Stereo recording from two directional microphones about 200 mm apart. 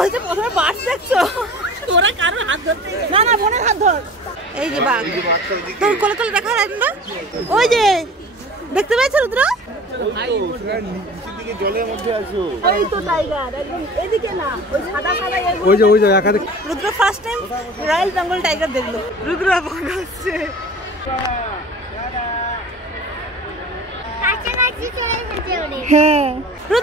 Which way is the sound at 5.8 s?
5° right (ahead or behind).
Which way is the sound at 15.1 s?
50° left (ahead or behind).